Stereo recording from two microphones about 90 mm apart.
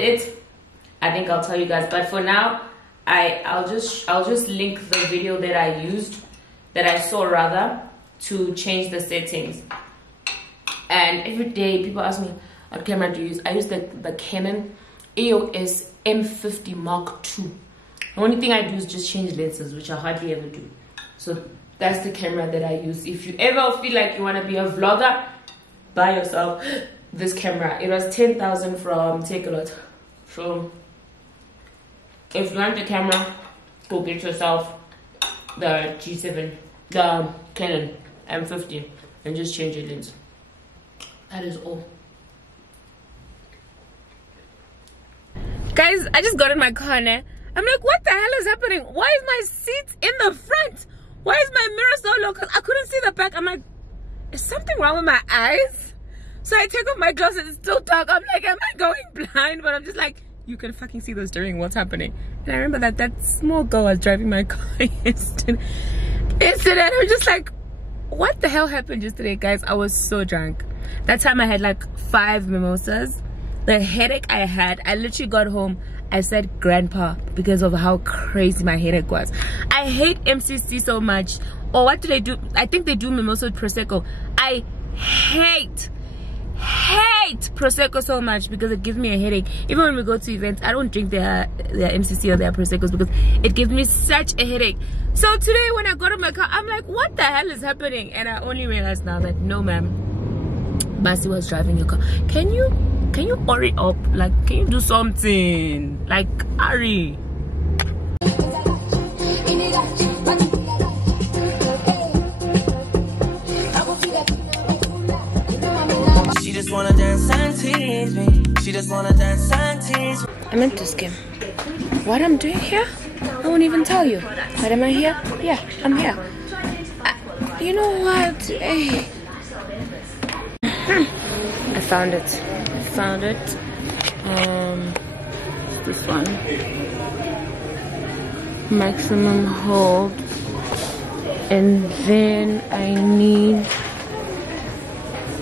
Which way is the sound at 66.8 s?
20° right (ahead or behind).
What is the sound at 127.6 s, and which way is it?
Speech, 10° right (ahead or behind).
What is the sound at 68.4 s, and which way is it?
Speech, 20° right (ahead or behind).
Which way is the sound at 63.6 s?
20° right (ahead or behind).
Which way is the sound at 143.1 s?
20° left (ahead or behind).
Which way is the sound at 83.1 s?
20° right (ahead or behind).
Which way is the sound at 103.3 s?
20° right (ahead or behind).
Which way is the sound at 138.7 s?
20° right (ahead or behind).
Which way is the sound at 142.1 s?
15° left (ahead or behind).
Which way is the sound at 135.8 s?
20° right (ahead or behind).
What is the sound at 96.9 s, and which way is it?
Speech, 15° right (ahead or behind).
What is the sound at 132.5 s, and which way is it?
Speech, 15° right (ahead or behind).